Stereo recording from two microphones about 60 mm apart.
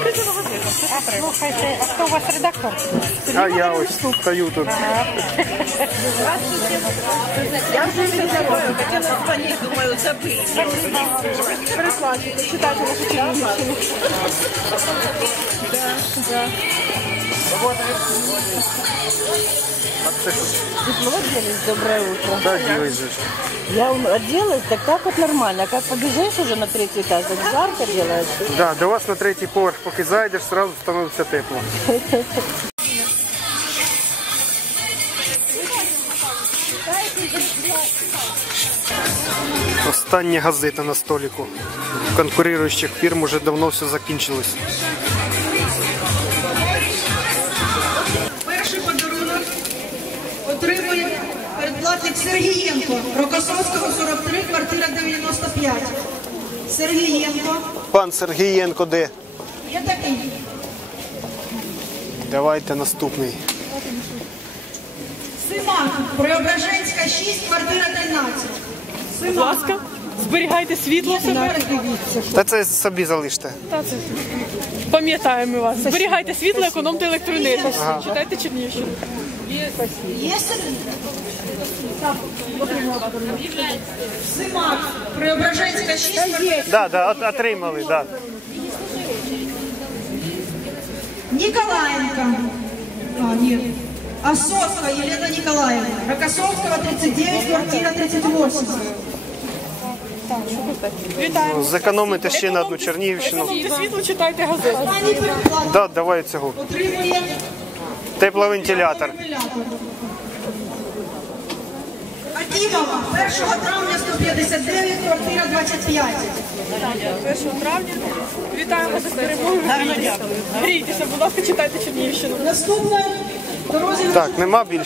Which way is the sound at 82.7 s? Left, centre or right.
Right.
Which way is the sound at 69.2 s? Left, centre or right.
Right.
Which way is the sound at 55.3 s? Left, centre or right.
Right.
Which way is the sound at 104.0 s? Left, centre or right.
Right.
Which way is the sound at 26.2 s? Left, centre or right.
Left.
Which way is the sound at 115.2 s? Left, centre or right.
Right.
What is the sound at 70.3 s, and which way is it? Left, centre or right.
Speech, centre.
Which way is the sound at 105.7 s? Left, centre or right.
Centre.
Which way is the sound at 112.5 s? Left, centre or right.
Centre.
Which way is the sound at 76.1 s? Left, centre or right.
Centre.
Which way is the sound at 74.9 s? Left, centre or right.
Right.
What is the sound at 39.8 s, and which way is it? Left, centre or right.
Speech, centre.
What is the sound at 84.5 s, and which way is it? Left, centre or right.
Speech, right.